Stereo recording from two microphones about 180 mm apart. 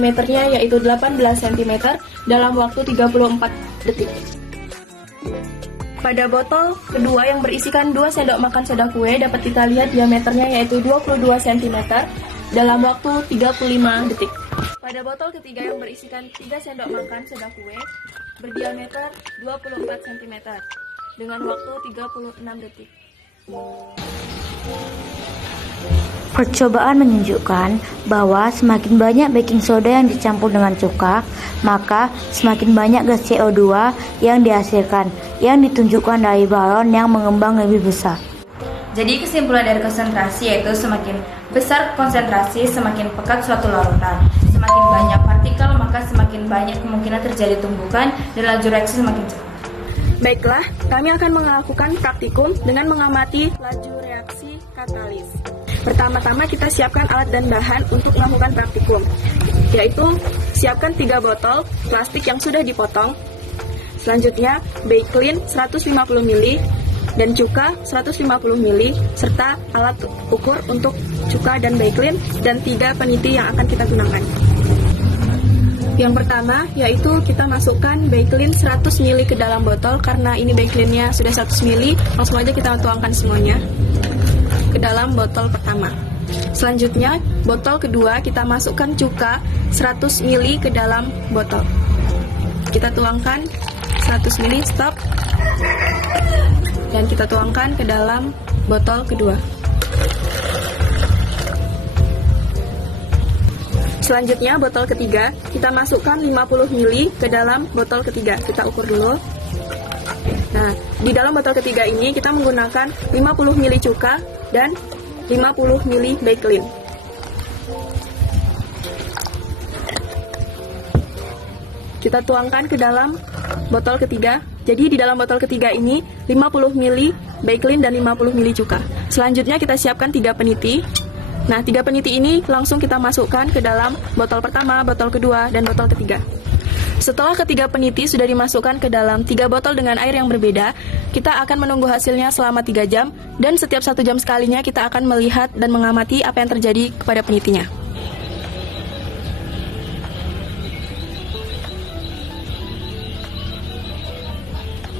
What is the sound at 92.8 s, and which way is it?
A woman's voice, 60° left (ahead or behind).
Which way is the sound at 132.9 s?
85° left.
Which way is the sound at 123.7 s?
75° left (ahead or behind).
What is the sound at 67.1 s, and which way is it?
Speech, 70° left (ahead or behind).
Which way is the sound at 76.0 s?
65° left (ahead or behind).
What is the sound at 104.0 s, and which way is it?
A woman's voice, 65° left (ahead or behind).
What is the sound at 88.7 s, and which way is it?
A woman's voice, 70° left (ahead or behind).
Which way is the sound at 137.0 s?
60° left (ahead or behind).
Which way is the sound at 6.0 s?
45° left (ahead or behind).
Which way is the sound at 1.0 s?
40° left (ahead or behind).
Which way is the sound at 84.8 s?
65° left (ahead or behind).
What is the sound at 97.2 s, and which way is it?
A woman's voice, 65° left (ahead or behind).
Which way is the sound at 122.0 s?
75° left (ahead or behind).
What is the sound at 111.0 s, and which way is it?
A woman's voice, 65° left (ahead or behind).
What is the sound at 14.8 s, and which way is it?
A woman's voice, 55° left (ahead or behind).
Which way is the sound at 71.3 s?
75° left (ahead or behind).